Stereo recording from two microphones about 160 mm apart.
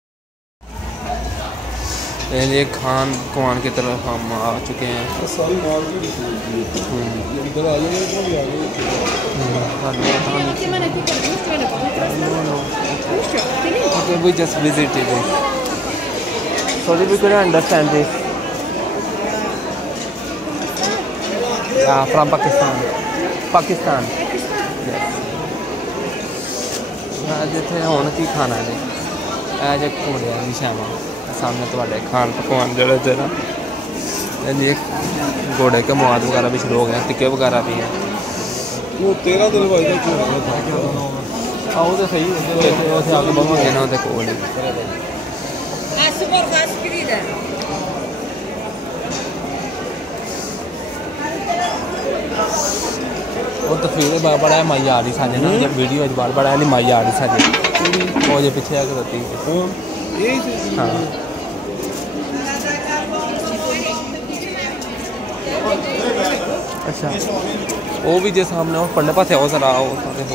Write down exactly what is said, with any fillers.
ये खान कुआन की तरफ हम आ चुके हैं। सारी मार्केट इधर आ okay, we just visited it. Sorry, we couldn't understand this. Yeah, from Pakistan. Pakistan. Yes. आज इतने होने की खाना है आज एक कोड़े निशाना सामने तो वाले खान पकवान जरा जरा ये घोड़े के मवाद वगैरह भी शुरू हो गए हैं, टिक्के वगैरह भी हैं। वो तेरह दिन बाद आओ तो सही है वैसे आगे बढ़ोगे ना तो कोड़े वो तो फिर बड़ा है माई आ रही साझे ना जब वीडियो बार बड़ा है माई आ रही साझे वो जो पीछे आके रहती है। हाँ अच्छा वो भी जो सामने और पढ़ने पास है वो जरा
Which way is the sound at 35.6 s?
20° left (ahead or behind).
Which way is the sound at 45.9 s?
70° left (ahead or behind).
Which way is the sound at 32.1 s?
Centre (ahead or behind).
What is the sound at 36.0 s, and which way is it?
Speech, 5° left (ahead or behind).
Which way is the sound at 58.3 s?
20° left (ahead or behind).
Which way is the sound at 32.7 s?
15° left (ahead or behind).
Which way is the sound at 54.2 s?
40° left (ahead or behind).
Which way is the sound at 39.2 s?
55° left (ahead or behind).